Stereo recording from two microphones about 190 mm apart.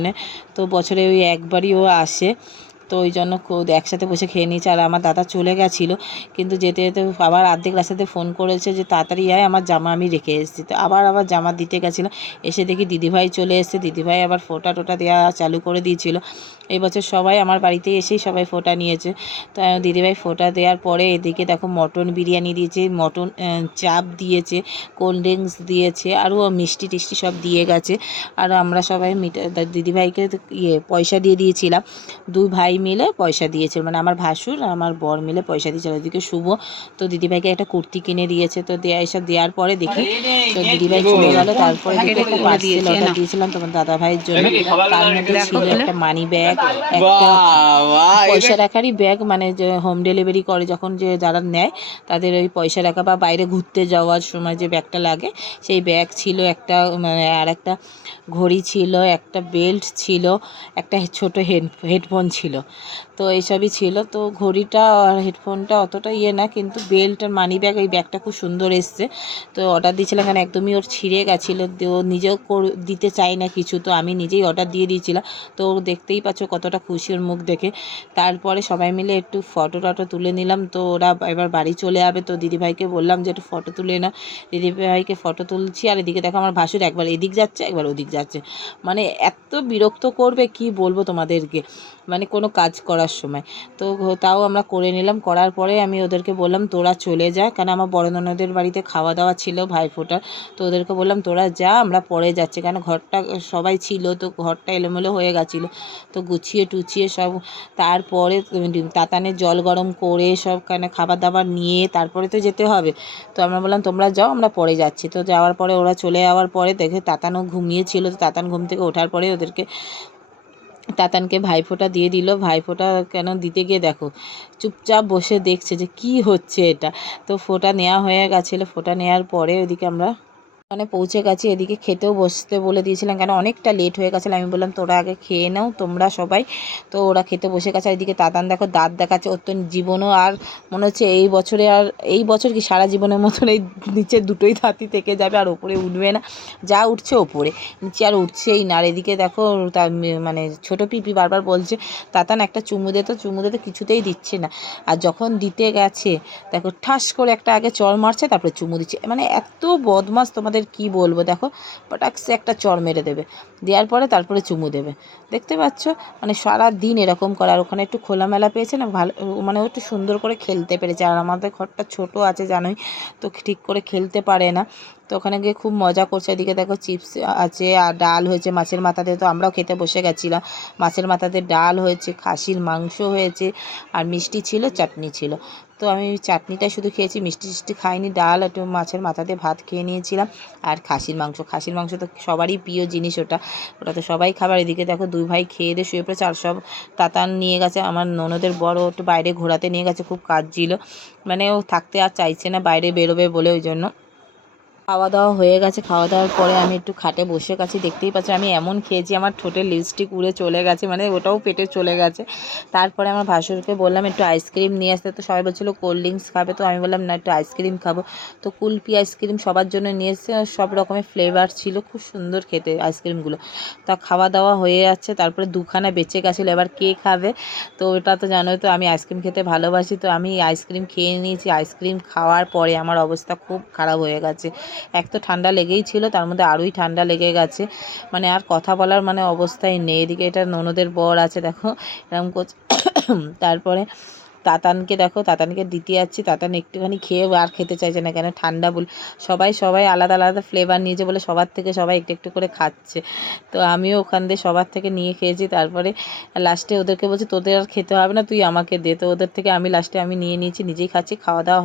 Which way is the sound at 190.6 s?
20° left (ahead or behind).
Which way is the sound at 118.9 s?
30° left (ahead or behind).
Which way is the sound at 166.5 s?
20° left (ahead or behind).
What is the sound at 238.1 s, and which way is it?
Speech, 20° left (ahead or behind).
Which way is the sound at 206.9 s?
20° left (ahead or behind).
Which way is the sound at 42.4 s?
30° left (ahead or behind).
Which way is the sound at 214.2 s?
25° left (ahead or behind).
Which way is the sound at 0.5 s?
35° left (ahead or behind).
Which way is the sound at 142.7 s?
25° left (ahead or behind).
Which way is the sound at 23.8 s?
40° left (ahead or behind).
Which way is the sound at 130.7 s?
20° left (ahead or behind).